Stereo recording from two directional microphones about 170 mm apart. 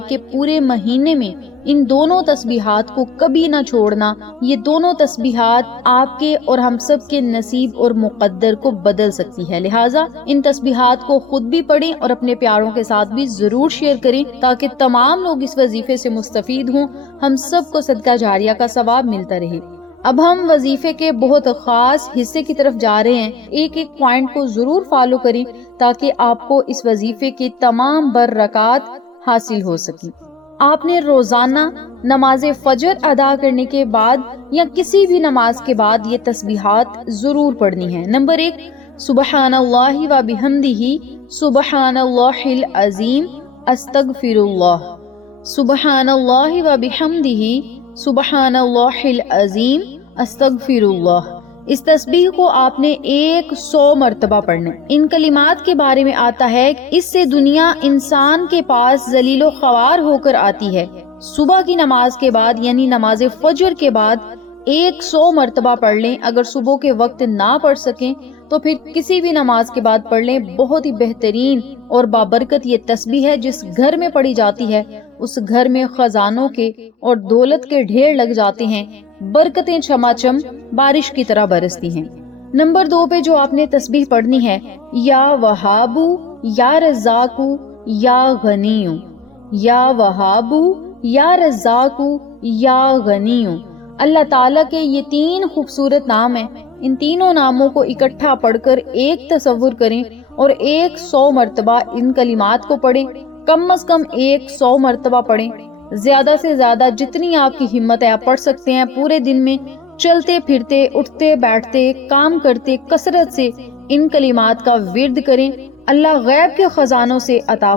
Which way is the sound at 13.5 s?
40° left (ahead or behind).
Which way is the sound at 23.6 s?
35° left (ahead or behind).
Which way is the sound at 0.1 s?
35° left (ahead or behind).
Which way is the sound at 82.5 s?
45° left (ahead or behind).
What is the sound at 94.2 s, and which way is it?
A woman's voice, 30° left (ahead or behind).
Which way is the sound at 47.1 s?
45° left (ahead or behind).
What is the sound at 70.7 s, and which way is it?
A woman's voice, 25° left (ahead or behind).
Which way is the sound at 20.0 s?
25° left (ahead or behind).